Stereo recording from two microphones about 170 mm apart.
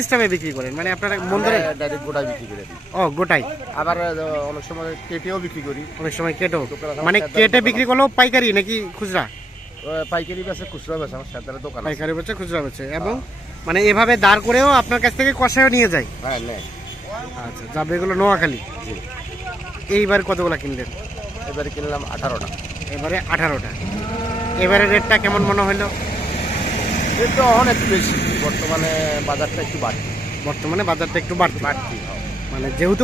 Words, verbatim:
সিস্টেমে বিক্রি করেন মানে আপনারা মন ধরে ডাইরেক্ট গোটাই বিক্রি করে দিই। ও গোটাই, আবার অনেক সময় কেটেও বিক্রি করি, অনেক সময় কেটেও মানে কেটে বিক্রি করলেও পাইকারি নাকি খুচরা? পাইকারি বেচে, খুচরা বেচে, আমার সাথে দোকান পাইকারি বেচে, খুচরা বেচে এবং মানে এভাবে দাঁড় করেও আপনার কাছ থেকে কষায়ও নিয়ে যায়? হ্যাঁ নেয়। আচ্ছা, যাবে এগুলো নোয়াখালী। জি। এইবার কতগুলো কিনলেন? এবারে কিনলাম আঠারোটা। এবারে আঠারোটা। এবারে রেটটা কেমন মনে হলো? রেটটা অনেক বেশি, বর্তমানে বাজারটা একটু বাড়ছে। বর্তমানে বাজারটা একটু বাড়ছে বাড়ছে মানে যেহেতু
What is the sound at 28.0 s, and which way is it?
Speech, 90° left.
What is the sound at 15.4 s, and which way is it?
Speech, 15° left (ahead or behind).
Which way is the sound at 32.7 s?
Centre (ahead or behind).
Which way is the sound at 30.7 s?
5° left (ahead or behind).